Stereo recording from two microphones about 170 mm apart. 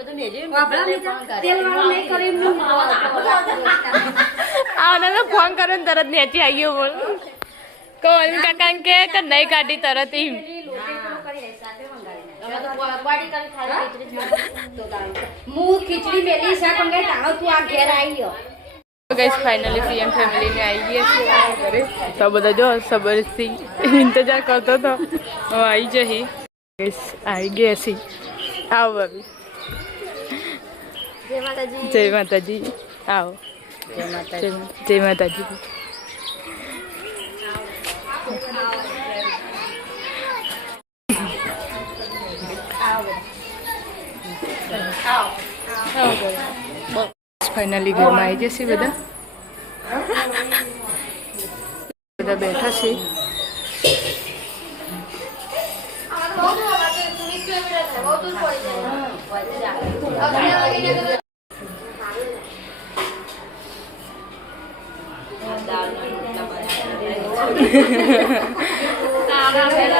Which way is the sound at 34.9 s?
45° left (ahead or behind).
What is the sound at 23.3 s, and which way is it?
Speech, 5° left (ahead or behind).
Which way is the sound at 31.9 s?
35° left (ahead or behind).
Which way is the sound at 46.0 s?
15° left (ahead or behind).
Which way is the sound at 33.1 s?
25° left (ahead or behind).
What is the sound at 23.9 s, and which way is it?
Speech, 15° left (ahead or behind).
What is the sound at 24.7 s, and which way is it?
Speech, 10° left (ahead or behind).